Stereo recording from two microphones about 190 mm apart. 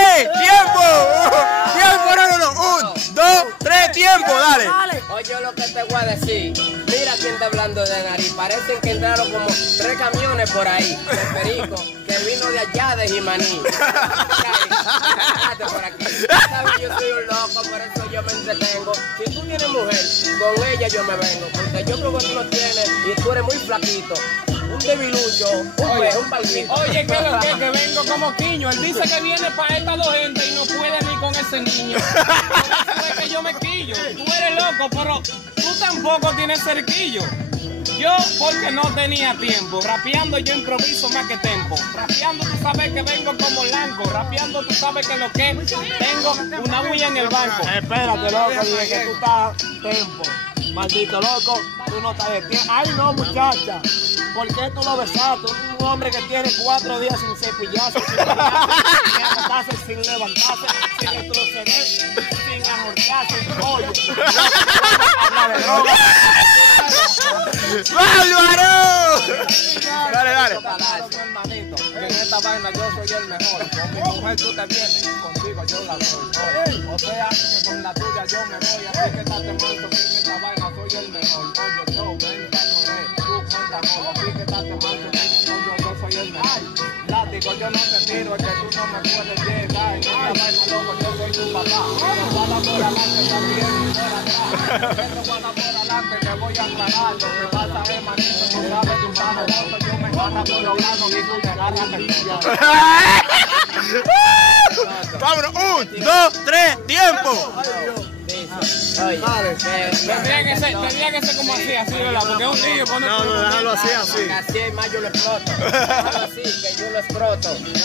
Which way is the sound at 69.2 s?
30° left (ahead or behind).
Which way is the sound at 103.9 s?
25° left (ahead or behind).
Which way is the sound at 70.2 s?
5° left (ahead or behind).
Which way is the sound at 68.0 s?
5° left (ahead or behind).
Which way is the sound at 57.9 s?
5° left (ahead or behind).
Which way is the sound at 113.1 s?
10° left (ahead or behind).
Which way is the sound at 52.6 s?
30° right (ahead or behind).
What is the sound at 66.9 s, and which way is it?
Speech, 20° left (ahead or behind).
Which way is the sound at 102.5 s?
Centre (ahead or behind).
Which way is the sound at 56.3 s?
25° right (ahead or behind).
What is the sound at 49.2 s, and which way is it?
Speech, 30° right (ahead or behind).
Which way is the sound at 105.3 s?
5° right (ahead or behind).